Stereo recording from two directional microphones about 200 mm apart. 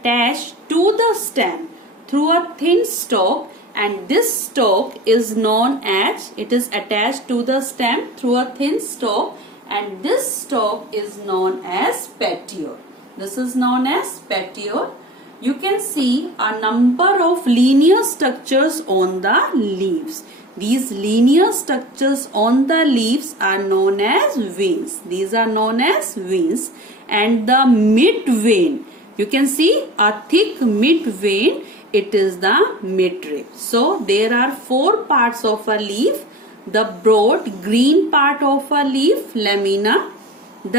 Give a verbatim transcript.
attached to the stem through a thin stalk, and this stalk is known as, it is attached to the stem through a thin stalk, and this stalk is known as petiole. This is known as petiole. You can see a number of linear structures on the leaves. These linear structures on the leaves are known as veins. These are known as veins. And the mid vein, you can see a thick mid vein, it is the midrib. So there are four parts of a leaf. The broad green part of a leaf, lamina.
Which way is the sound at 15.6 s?
20° right (ahead or behind).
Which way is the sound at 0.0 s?
40° right (ahead or behind).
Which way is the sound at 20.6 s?
45° right (ahead or behind).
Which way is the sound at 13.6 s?
20° right (ahead or behind).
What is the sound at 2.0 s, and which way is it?
A woman's voice, 40° right (ahead or behind).